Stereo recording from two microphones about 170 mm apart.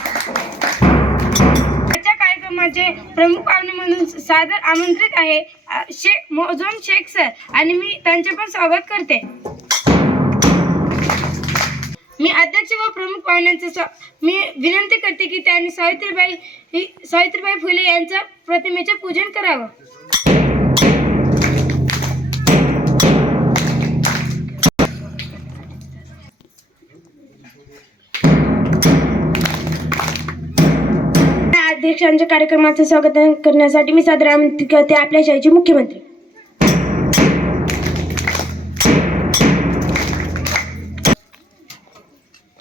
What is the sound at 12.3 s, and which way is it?
A woman's voice, centre (ahead or behind).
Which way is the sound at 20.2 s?
45° right (ahead or behind).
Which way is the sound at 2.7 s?
5° left (ahead or behind).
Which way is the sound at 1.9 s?
5° left (ahead or behind).